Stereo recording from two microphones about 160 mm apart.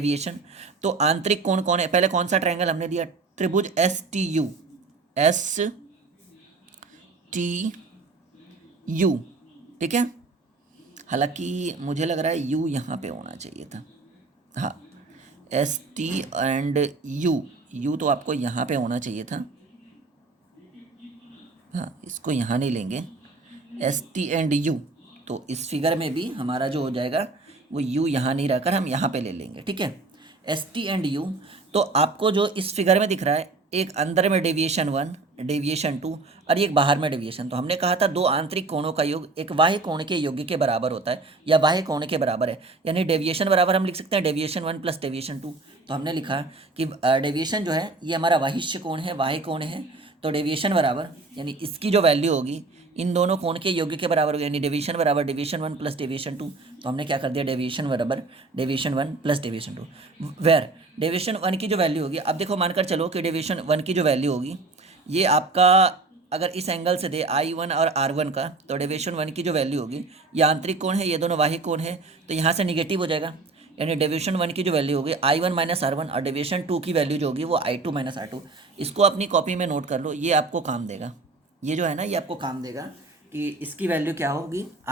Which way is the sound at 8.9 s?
55° right (ahead or behind).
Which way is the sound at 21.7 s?
50° right (ahead or behind).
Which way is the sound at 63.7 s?
40° right (ahead or behind).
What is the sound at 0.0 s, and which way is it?
Speech, 40° right (ahead or behind).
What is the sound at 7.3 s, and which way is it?
Speech, 50° right (ahead or behind).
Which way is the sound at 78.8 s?
40° right (ahead or behind).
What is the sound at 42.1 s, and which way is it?
Speech, 40° right (ahead or behind).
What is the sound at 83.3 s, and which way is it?
Speech, 10° right (ahead or behind).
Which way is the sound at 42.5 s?
35° right (ahead or behind).